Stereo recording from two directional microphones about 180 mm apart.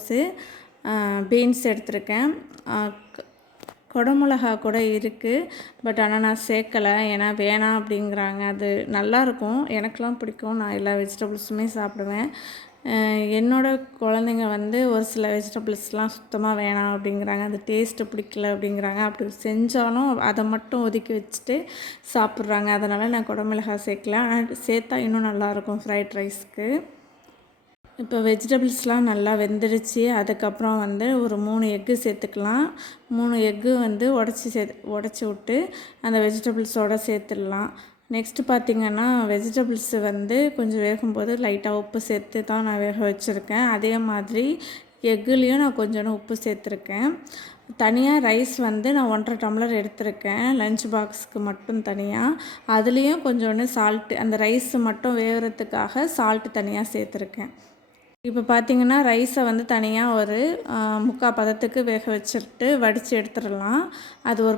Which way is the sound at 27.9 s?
30° left (ahead or behind).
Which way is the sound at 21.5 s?
25° left (ahead or behind).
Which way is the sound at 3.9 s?
35° left (ahead or behind).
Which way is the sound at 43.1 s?
25° left (ahead or behind).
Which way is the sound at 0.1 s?
30° left (ahead or behind).